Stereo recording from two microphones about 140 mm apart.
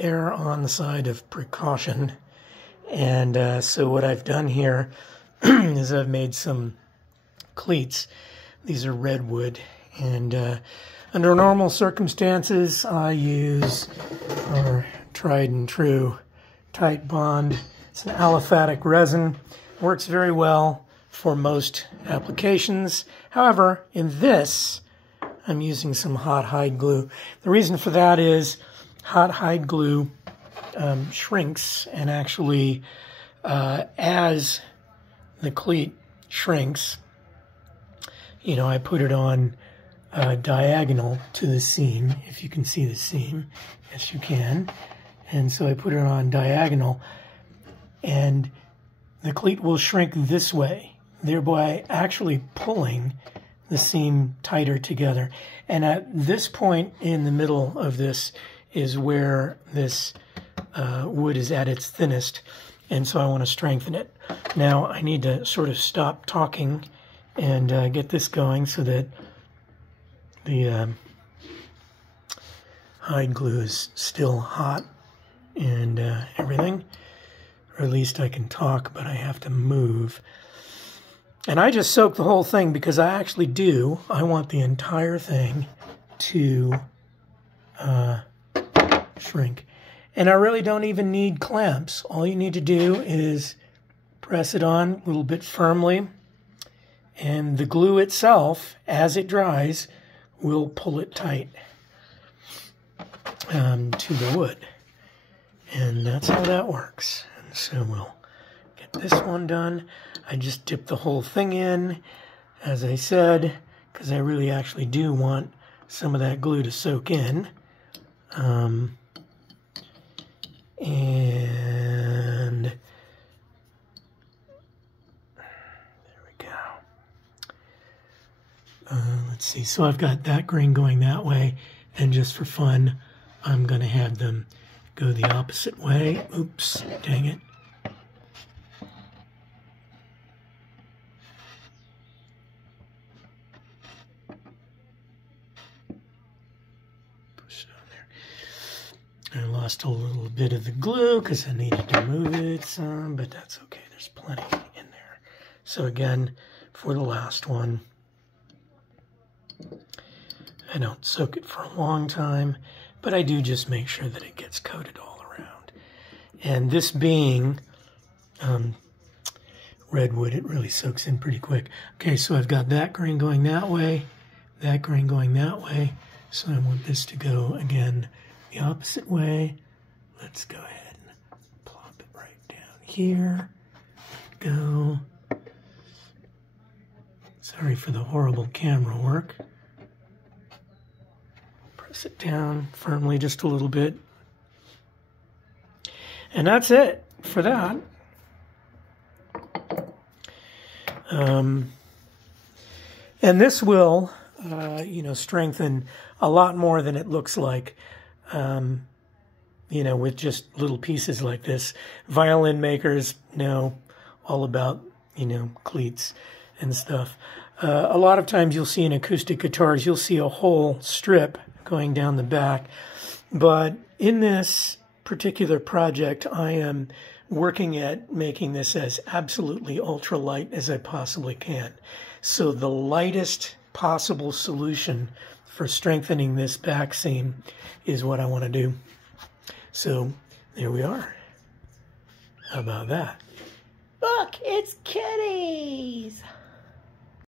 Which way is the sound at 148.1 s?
5° right (ahead or behind).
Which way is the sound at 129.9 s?
5° right (ahead or behind).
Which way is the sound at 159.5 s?
10° right (ahead or behind).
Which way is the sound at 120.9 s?
5° right (ahead or behind).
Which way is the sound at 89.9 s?
Centre (ahead or behind).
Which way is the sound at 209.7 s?
Centre (ahead or behind).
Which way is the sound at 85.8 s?
20° right (ahead or behind).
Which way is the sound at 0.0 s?
10° right (ahead or behind).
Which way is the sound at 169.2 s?
15° right (ahead or behind).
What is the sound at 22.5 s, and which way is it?
A woman's voice, 10° right (ahead or behind).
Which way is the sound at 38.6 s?
5° right (ahead or behind).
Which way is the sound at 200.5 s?
10° right (ahead or behind).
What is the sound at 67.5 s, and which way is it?
Speech, 15° right (ahead or behind).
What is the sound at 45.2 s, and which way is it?
Speech, 10° right (ahead or behind).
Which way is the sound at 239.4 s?
15° right (ahead or behind).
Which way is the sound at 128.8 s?
25° right (ahead or behind).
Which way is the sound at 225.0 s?
10° right (ahead or behind).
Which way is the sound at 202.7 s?
10° left (ahead or behind).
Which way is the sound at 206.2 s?
Centre (ahead or behind).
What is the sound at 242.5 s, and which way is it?
Speech, 10° right (ahead or behind).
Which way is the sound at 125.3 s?
25° right (ahead or behind).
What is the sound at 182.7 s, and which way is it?
Speech, 15° right (ahead or behind).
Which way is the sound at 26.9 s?
20° right (ahead or behind).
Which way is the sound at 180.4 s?
15° right (ahead or behind).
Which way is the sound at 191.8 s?
5° left (ahead or behind).